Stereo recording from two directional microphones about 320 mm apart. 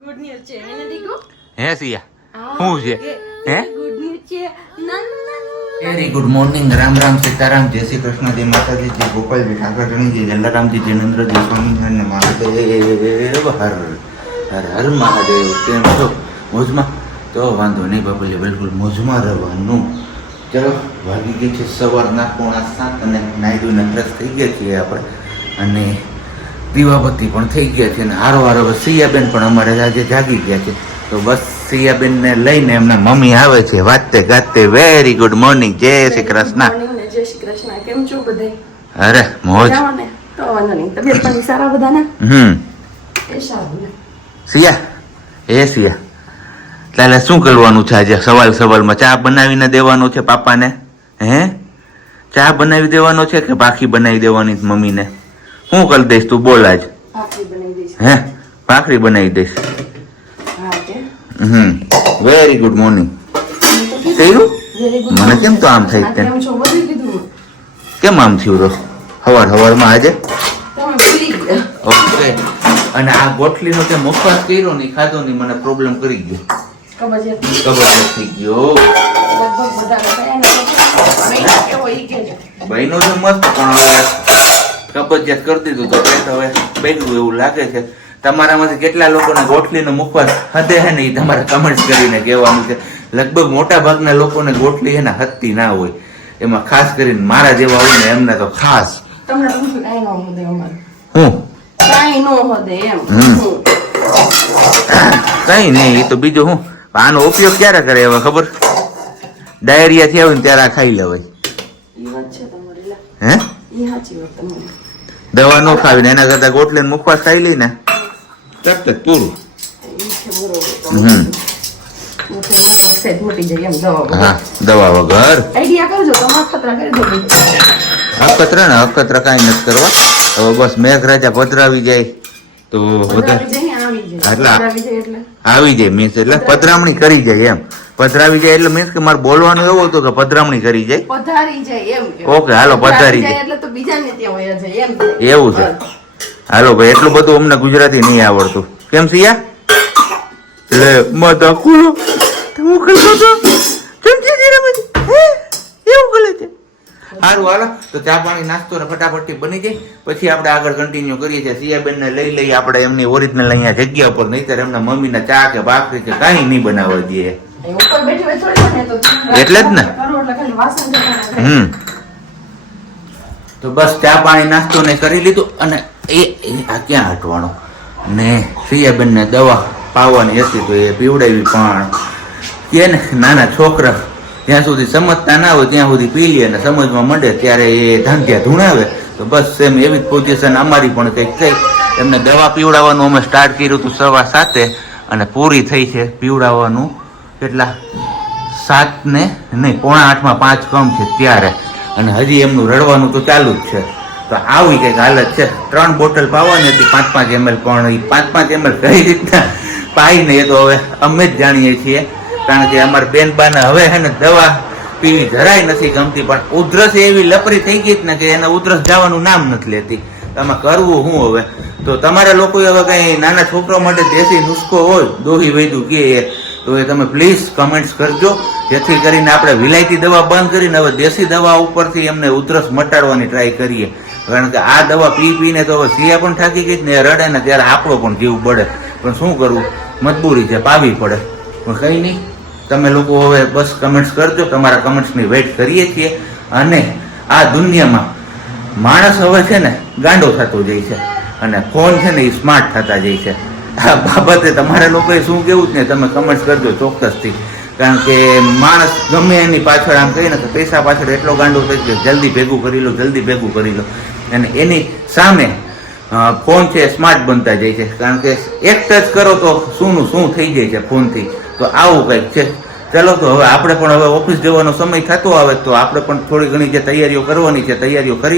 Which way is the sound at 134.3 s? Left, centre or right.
Centre.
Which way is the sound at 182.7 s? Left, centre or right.
Centre.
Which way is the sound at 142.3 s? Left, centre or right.
Centre.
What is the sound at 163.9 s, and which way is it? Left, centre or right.
A man's voice, right.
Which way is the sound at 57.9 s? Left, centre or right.
Centre.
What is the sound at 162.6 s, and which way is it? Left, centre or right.
A man's voice, centre.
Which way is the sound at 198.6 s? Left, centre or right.
Centre.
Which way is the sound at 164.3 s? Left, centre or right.
Centre.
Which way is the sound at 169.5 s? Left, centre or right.
Centre.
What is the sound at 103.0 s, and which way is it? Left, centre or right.
Speech, centre.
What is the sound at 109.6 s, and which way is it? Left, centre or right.
Speech, centre.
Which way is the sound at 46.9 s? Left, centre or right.
Centre.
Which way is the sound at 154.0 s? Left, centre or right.
Centre.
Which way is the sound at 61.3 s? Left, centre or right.
Centre.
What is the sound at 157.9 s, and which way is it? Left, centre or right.
Speech, centre.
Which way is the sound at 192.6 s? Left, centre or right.
Centre.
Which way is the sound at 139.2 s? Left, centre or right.
Centre.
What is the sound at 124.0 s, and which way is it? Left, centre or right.
A man's voice, centre.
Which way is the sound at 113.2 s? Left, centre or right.
Centre.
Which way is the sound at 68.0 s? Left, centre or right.
Centre.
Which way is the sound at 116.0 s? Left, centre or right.
Centre.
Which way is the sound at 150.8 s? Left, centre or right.
Centre.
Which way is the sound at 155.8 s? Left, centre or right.
Centre.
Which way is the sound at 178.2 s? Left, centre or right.
Centre.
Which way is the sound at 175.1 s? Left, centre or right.
Centre.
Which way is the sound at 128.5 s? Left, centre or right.
Centre.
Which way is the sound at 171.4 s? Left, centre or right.
Centre.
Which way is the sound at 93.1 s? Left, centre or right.
Centre.